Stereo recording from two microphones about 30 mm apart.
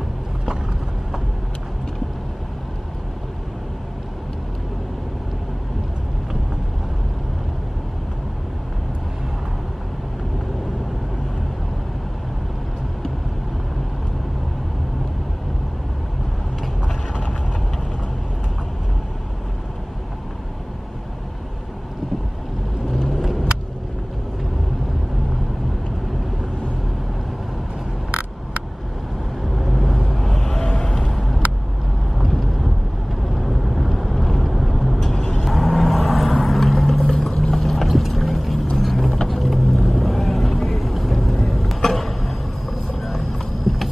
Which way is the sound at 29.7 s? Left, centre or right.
Centre.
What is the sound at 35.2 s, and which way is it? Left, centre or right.
Vehicle, left.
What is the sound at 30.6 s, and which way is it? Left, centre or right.
Vehicle, left.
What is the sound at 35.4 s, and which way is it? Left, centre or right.
Vehicle, centre.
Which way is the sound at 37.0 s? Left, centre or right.
Centre.